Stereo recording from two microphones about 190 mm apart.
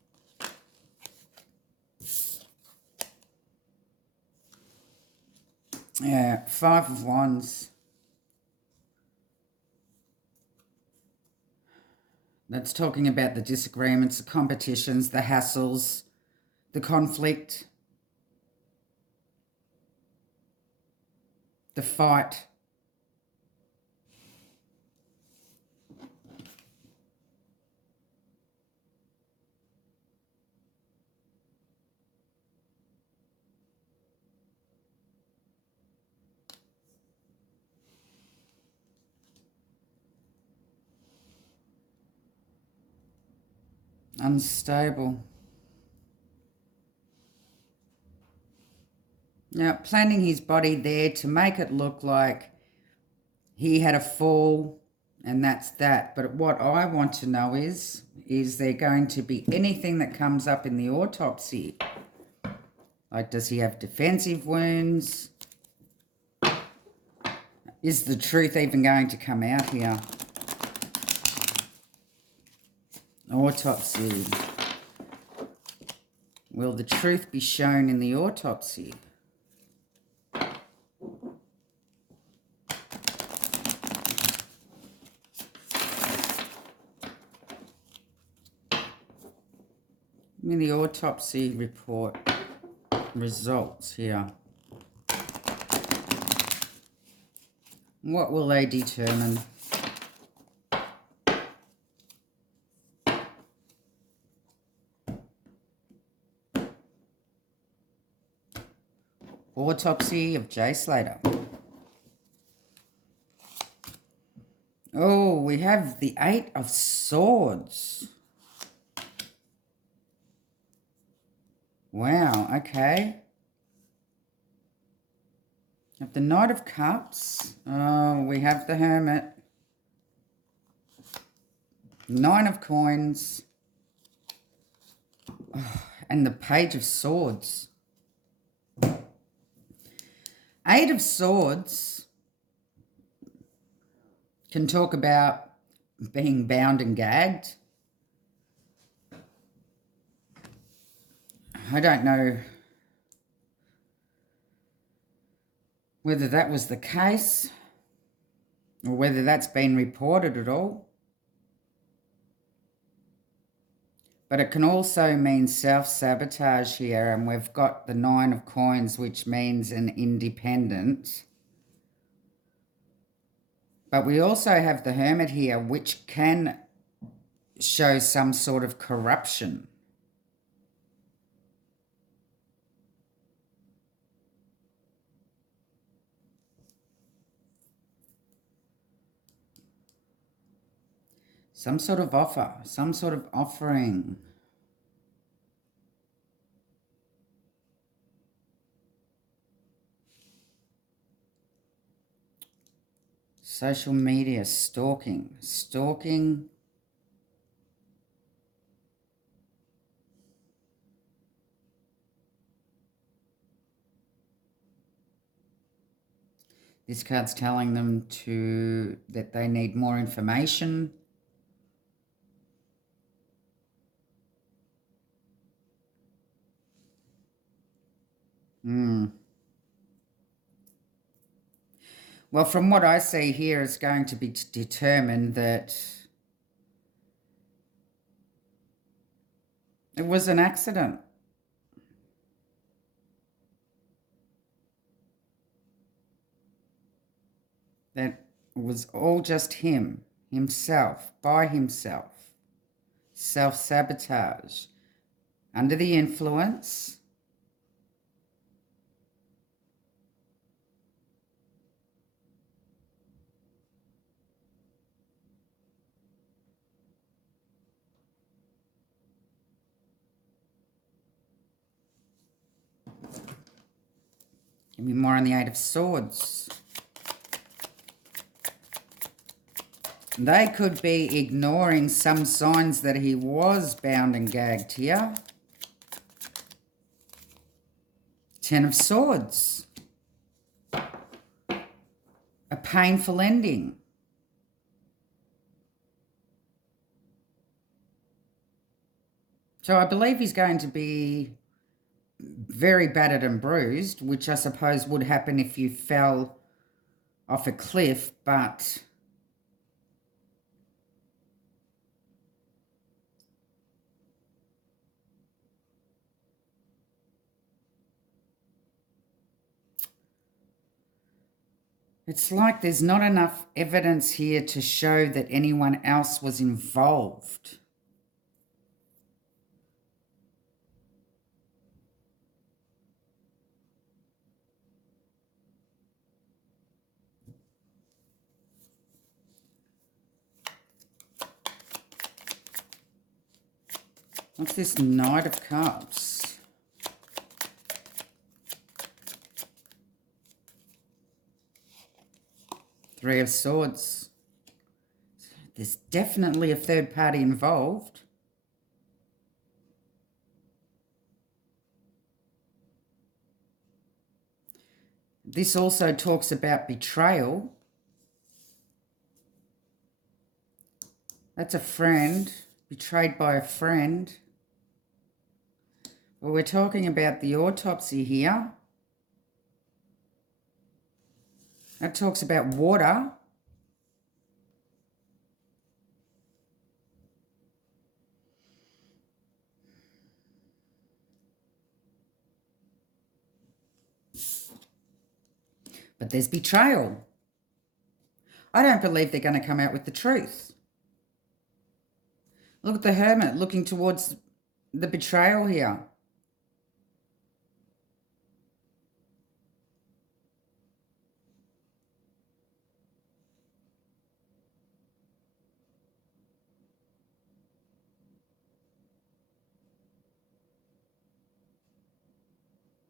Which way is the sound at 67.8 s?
50° right (ahead or behind).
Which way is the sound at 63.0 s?
45° right (ahead or behind).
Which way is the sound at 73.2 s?
45° right (ahead or behind).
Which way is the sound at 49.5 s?
50° right (ahead or behind).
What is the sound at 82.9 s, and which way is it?
Camera, 5° left (ahead or behind).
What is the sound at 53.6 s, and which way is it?
Speech, 45° right (ahead or behind).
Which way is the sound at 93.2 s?
45° right (ahead or behind).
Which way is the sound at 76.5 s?
45° right (ahead or behind).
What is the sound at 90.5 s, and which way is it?
Speech, 45° right (ahead or behind).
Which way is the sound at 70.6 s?
Centre (ahead or behind).